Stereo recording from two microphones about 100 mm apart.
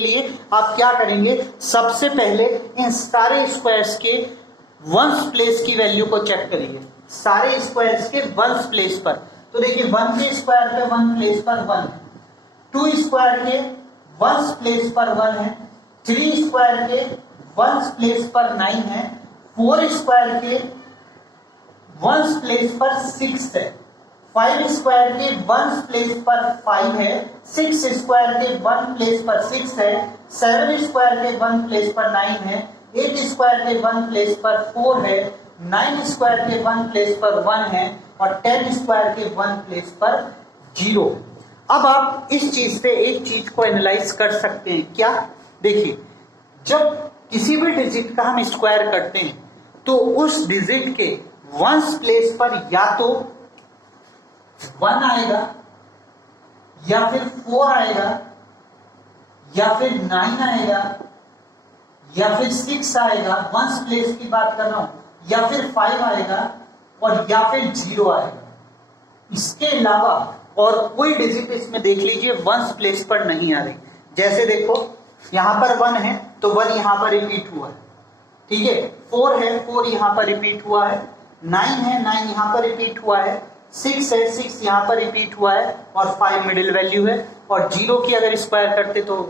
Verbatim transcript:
लिए आप क्या करेंगे, सबसे पहले इन सारे स्क्वायर्स के वंस प्लेस की वैल्यू को चेक करिए, सारे स्क्वायर्स के वंस प्लेस पर। तो देखिए वन के स्क्वायर पे वन प्लेस पर वन है, टू स्क्वायर के वंस प्लेस पर वन है, थ्री स्क्वायर के वंस प्लेस पर नाइन है, फोर स्क्वायर के वंस प्लेस पर सिक्स है, फाइव स्क्वायर के वंस प्लेस पर फाइव है, सिक्स स्क्वायर के वन प्लेस पर सिक्स है, सेवन स्क्वायर के वन प्लेस पर नाइन है, एट स्क्वायर के वन प्लेस पर फोर है, नाइन स्क्वायर के वन प्लेस पर वन है और टेन स्क्वायर के वन प्लेस पर जीरो। अब आप इस चीज पे एक चीज को एनालाइज कर सकते हैं, क्या? देखिए जब किसी भी डिजिट का हम स्क्वायर करते हैं तो उस डिजिट के वंस प्लेस पर या तो वन आएगा या फिर फोर आएगा या फिर नाइन आएगा या फिर सिक्स आएगा, वंस प्लेस की बात कर रहा हूं, या फिर फाइव आएगा और या फिर जीरो आएगा। इसके अलावा और कोई डिजिट इसमें देख लीजिए वंस प्लेस पर नहीं आ रही। जैसे देखो यहां पर वन है तो वन यहां पर रिपीट हुआ है, ठीक है, फोर है फोर यहां पर रिपीट हुआ है, नाइन है नाइन यहां पर रिपीट हुआ है, सिक्स है सिक्स यहां पर रिपीट हुआ है और फाइव मिडिल वैल्यू है, और जीरो की अगर स्क्वायर करते तो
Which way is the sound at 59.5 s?
35° left (ahead or behind).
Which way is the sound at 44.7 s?
35° left (ahead or behind).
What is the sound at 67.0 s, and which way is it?
Speech, 35° left (ahead or behind).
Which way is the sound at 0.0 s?
40° left (ahead or behind).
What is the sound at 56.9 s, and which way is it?
A woman's voice, 35° left (ahead or behind).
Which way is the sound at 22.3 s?
40° left (ahead or behind).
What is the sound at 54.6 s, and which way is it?
A woman's voice, 35° left (ahead or behind).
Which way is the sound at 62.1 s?
35° left (ahead or behind).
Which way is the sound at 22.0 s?
35° left (ahead or behind).